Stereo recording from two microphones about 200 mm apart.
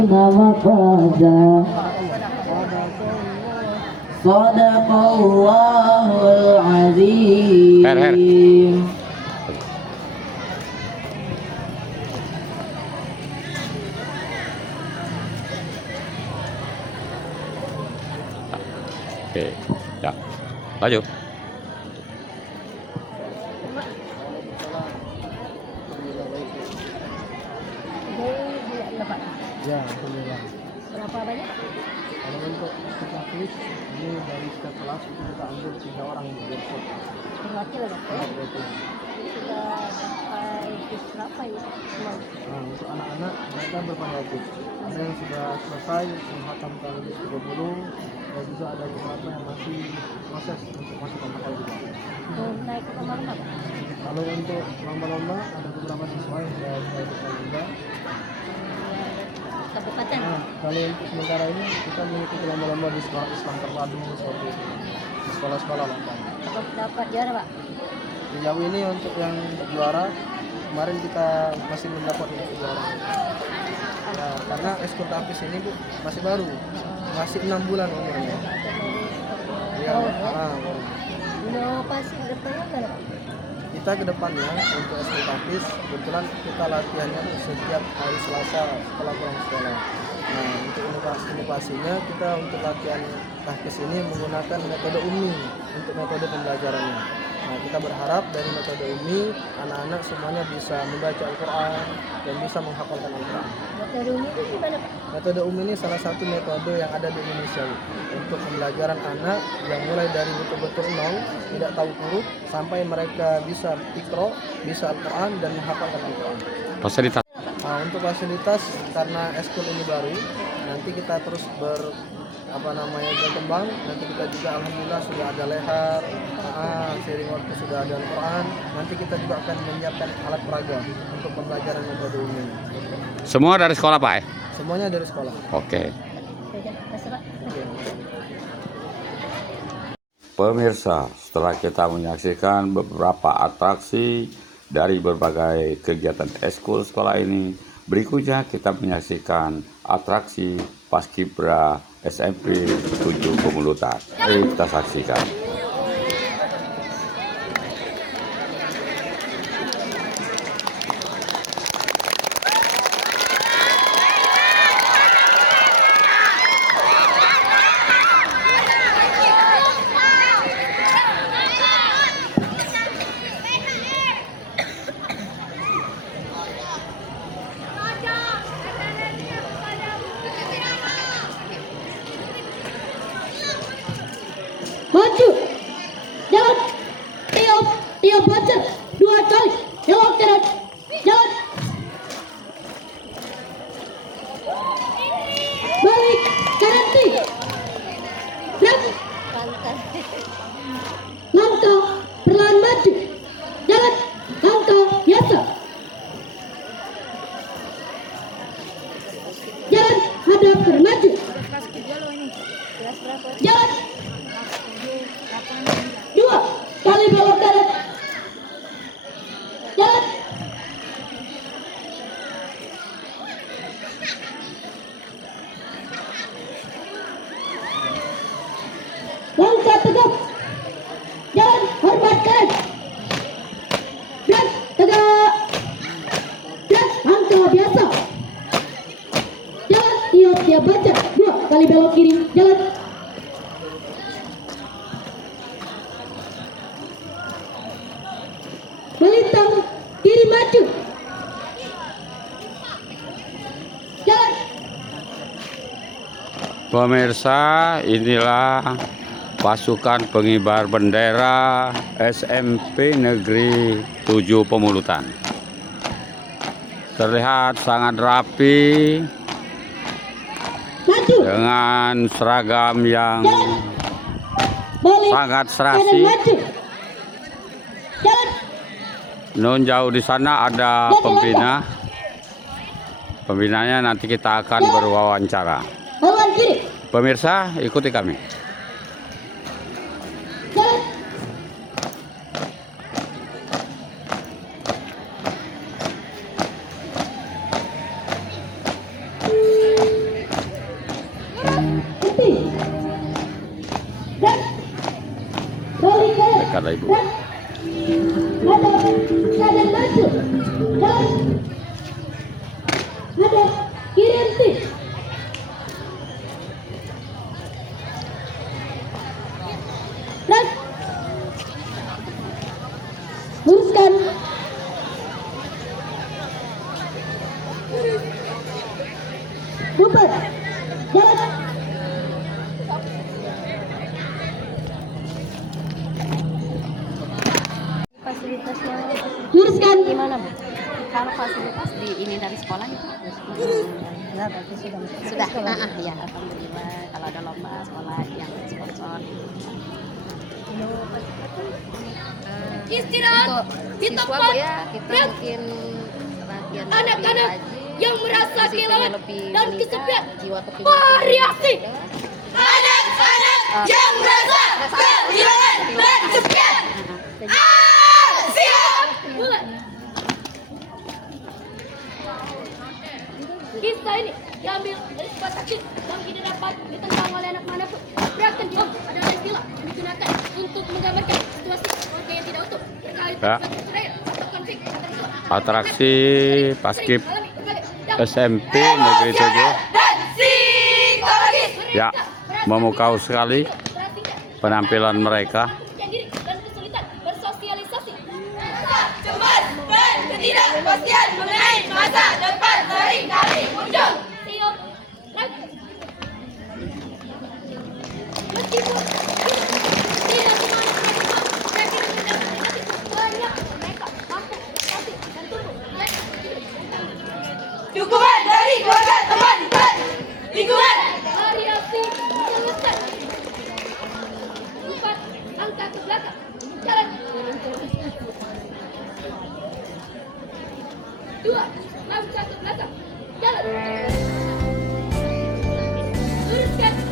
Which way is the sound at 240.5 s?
55° left (ahead or behind).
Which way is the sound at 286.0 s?
20° left (ahead or behind).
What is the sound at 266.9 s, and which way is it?
Speech, 10° left (ahead or behind).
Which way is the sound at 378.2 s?
55° right (ahead or behind).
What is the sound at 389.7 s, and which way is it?
Battle cry, 5° right (ahead or behind).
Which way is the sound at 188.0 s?
45° left (ahead or behind).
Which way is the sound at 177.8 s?
10° right (ahead or behind).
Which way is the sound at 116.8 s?
Centre (ahead or behind).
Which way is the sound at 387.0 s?
45° right (ahead or behind).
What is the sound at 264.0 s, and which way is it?
Speech, centre (ahead or behind).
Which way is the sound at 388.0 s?
5° right (ahead or behind).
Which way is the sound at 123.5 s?
10° right (ahead or behind).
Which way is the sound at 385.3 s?
10° left (ahead or behind).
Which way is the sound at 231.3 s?
35° left (ahead or behind).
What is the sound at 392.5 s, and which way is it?
Speech, 10° left (ahead or behind).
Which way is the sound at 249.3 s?
50° left (ahead or behind).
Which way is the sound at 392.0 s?
50° right (ahead or behind).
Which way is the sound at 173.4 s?
40° right (ahead or behind).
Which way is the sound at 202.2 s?
50° left (ahead or behind).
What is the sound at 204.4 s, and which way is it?
Music, 55° left (ahead or behind).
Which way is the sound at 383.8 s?
45° right (ahead or behind).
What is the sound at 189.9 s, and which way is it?
A woman's voice, 55° left (ahead or behind).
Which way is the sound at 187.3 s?
55° right (ahead or behind).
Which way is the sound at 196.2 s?
35° right (ahead or behind).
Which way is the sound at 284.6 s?
20° left (ahead or behind).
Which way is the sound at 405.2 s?
30° right (ahead or behind).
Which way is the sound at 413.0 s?
20° right (ahead or behind).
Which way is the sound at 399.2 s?
30° left (ahead or behind).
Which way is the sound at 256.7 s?
Centre (ahead or behind).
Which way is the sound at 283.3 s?
10° left (ahead or behind).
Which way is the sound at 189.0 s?
55° left (ahead or behind).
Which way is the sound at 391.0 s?
10° right (ahead or behind).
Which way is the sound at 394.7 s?
10° left (ahead or behind).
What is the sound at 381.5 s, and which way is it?
Speech, 55° right (ahead or behind).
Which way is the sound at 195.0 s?
30° right (ahead or behind).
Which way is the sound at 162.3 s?
50° right (ahead or behind).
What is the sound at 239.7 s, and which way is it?
Child singing, 55° left (ahead or behind).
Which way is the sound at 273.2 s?
30° left (ahead or behind).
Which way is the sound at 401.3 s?
5° left (ahead or behind).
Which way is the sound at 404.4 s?
30° right (ahead or behind).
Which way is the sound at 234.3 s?
50° left (ahead or behind).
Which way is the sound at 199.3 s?
40° right (ahead or behind).